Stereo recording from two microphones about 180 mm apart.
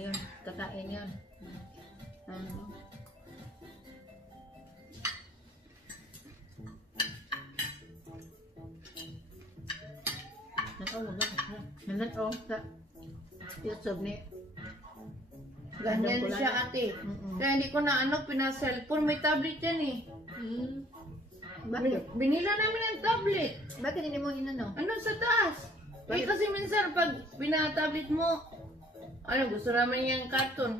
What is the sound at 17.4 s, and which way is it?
A woman's voice, 15° right (ahead or behind).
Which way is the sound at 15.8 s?
15° right (ahead or behind).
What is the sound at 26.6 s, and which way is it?
A woman's voice, 15° right (ahead or behind).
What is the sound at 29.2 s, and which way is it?
A woman's voice, 15° right (ahead or behind).